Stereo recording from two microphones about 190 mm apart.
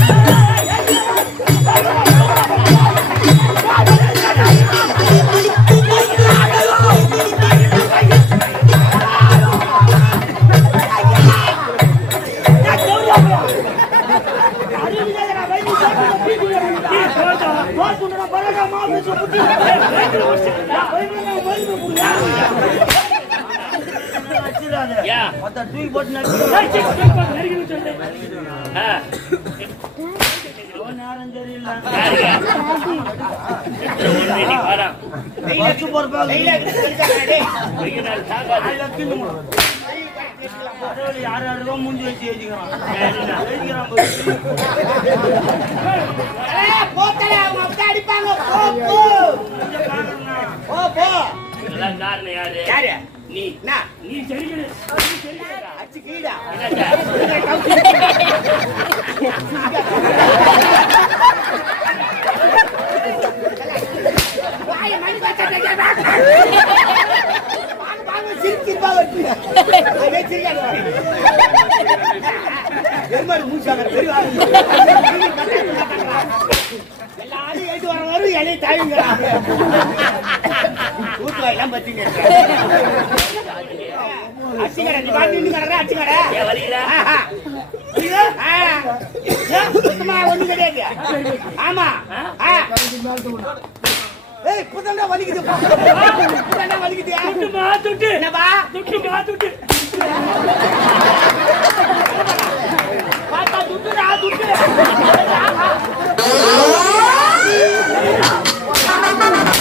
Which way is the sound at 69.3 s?
30° left (ahead or behind).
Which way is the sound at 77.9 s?
15° right (ahead or behind).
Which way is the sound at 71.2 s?
65° left (ahead or behind).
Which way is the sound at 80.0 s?
Centre (ahead or behind).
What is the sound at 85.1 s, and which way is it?
A woman's voice, 15° right (ahead or behind).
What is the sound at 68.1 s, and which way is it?
Chatter, 15° right (ahead or behind).